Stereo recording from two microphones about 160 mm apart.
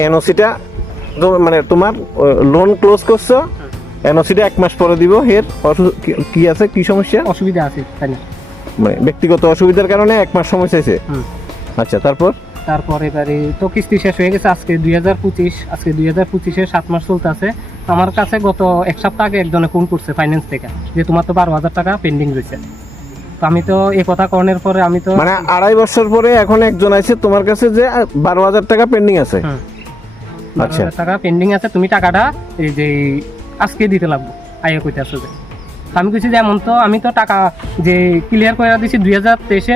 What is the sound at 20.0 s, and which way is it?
Speech, 5° right (ahead or behind).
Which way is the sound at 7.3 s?
5° right (ahead or behind).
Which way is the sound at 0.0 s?
15° left (ahead or behind).